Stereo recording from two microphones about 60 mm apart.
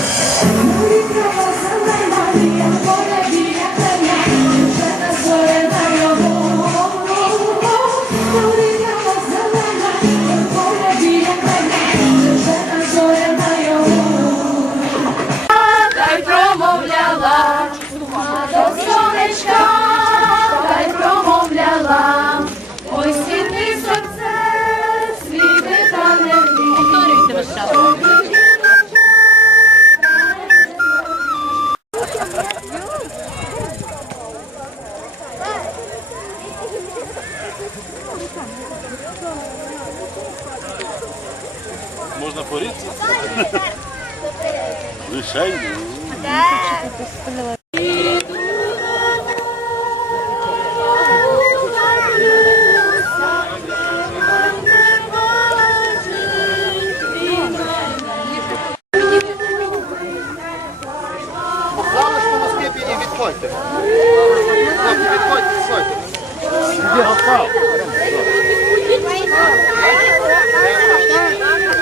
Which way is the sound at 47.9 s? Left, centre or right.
Left.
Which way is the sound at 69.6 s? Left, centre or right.
Right.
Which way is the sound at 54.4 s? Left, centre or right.
Left.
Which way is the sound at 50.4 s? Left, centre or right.
Left.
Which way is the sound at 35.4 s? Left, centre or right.
Centre.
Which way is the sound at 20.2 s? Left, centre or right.
Right.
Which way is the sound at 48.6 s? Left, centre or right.
Left.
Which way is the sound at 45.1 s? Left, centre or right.
Left.